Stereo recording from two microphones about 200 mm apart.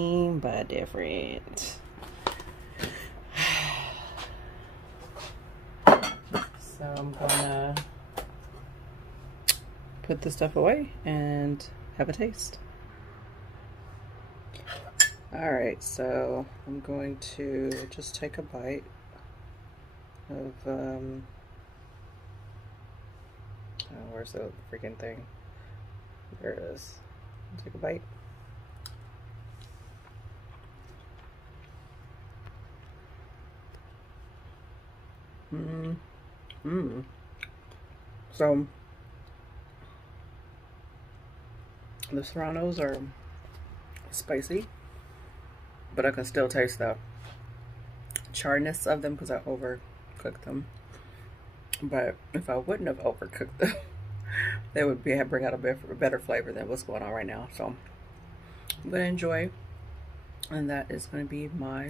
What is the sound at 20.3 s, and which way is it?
Speech, centre (ahead or behind).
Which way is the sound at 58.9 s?
5° left (ahead or behind).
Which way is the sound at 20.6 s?
Centre (ahead or behind).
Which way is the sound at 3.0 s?
35° right (ahead or behind).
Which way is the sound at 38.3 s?
10° left (ahead or behind).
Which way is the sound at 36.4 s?
5° left (ahead or behind).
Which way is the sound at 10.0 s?
45° right (ahead or behind).